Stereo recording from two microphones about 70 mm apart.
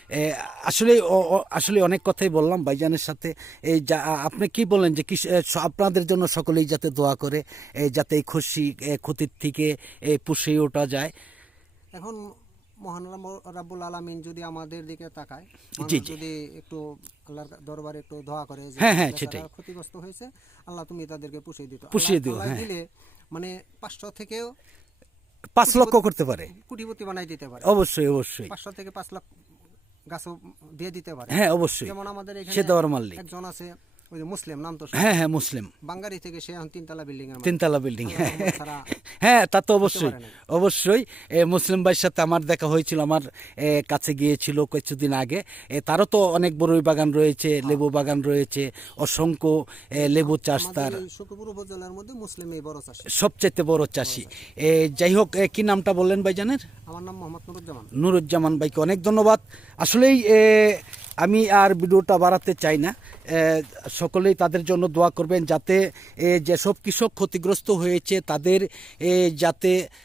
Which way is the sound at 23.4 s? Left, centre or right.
Left.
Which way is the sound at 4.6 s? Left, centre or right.
Centre.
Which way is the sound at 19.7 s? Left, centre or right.
Left.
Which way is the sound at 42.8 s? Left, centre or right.
Right.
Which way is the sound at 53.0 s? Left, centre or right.
Right.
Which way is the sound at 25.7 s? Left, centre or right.
Right.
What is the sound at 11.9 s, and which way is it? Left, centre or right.
A man's voice, left.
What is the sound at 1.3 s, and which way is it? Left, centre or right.
Speech, centre.